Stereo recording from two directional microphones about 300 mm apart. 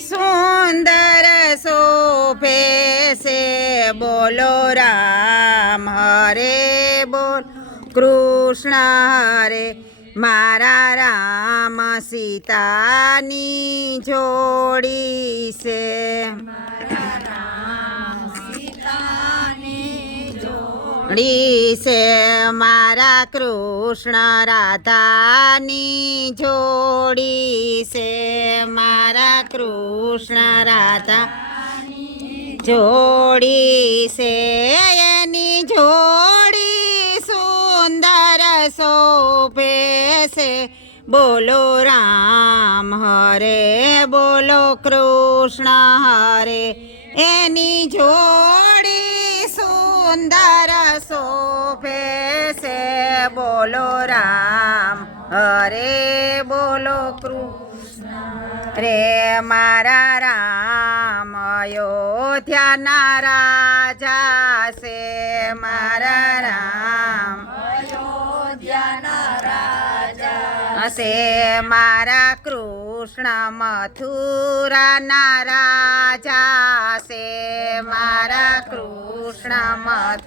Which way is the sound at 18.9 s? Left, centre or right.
Right.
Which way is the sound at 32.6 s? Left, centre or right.
Left.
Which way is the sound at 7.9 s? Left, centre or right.
Centre.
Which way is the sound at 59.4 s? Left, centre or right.
Centre.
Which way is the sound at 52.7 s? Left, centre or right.
Centre.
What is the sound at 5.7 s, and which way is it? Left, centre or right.
Mantra, centre.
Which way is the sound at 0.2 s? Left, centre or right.
Centre.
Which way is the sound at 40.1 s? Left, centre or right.
Left.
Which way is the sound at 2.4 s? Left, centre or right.
Centre.